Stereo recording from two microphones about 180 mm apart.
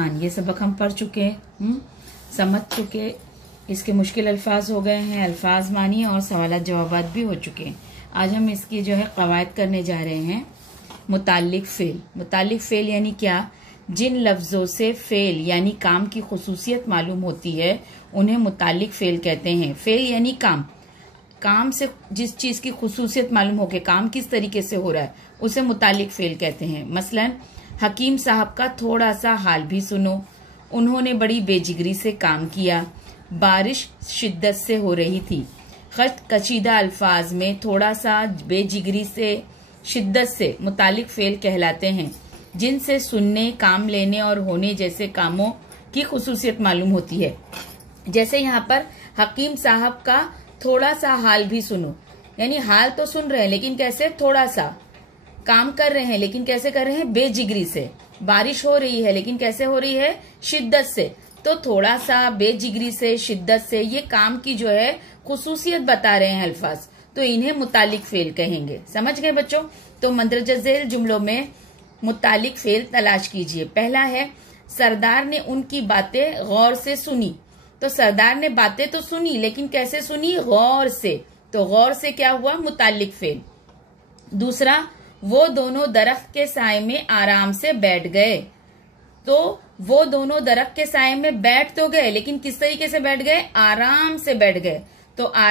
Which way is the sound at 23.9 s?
65° left (ahead or behind).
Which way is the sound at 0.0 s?
60° left (ahead or behind).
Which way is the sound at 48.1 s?
55° left (ahead or behind).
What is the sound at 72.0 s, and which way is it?
A woman's voice, 50° left (ahead or behind).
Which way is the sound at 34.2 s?
65° left (ahead or behind).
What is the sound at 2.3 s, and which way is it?
A woman's voice, 60° left (ahead or behind).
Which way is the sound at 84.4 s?
55° left (ahead or behind).